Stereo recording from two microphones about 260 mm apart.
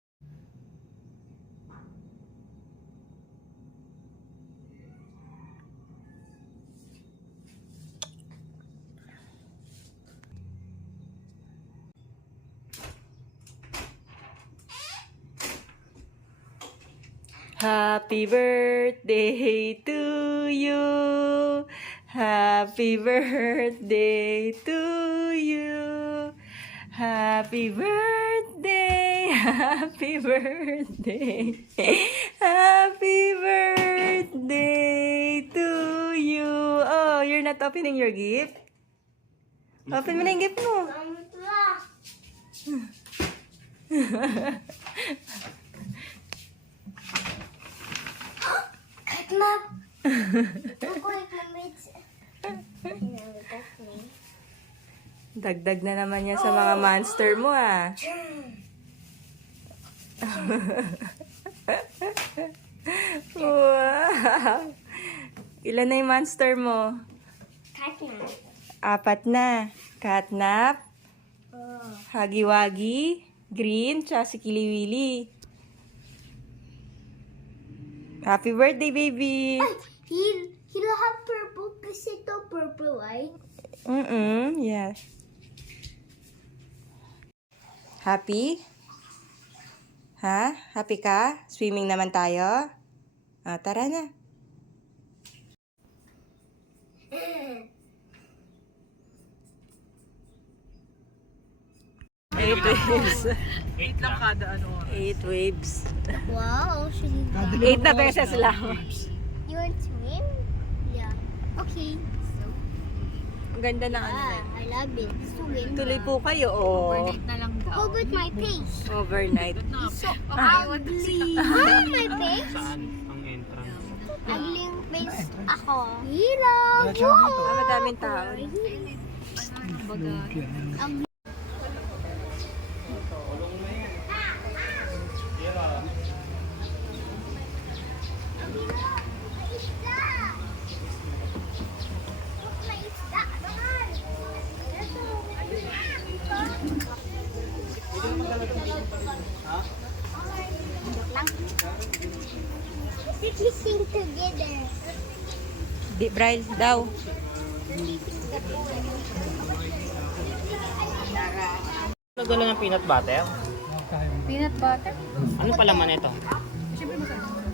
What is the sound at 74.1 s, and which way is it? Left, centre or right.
A woman's voice, centre.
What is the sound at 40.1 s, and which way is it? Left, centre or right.
A woman's voice, centre.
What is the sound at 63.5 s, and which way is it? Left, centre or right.
Speech, centre.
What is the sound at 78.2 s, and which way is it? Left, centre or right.
A woman's voice, centre.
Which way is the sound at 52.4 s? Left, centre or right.
Centre.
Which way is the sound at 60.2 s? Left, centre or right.
Centre.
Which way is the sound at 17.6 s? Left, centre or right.
Centre.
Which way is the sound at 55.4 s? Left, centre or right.
Centre.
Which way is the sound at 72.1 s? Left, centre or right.
Centre.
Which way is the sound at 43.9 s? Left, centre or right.
Centre.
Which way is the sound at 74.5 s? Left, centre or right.
Centre.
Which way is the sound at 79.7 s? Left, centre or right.
Centre.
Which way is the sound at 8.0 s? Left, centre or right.
Centre.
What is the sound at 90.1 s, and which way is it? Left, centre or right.
A woman's voice, centre.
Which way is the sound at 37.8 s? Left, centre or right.
Centre.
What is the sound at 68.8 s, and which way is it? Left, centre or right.
Speech, centre.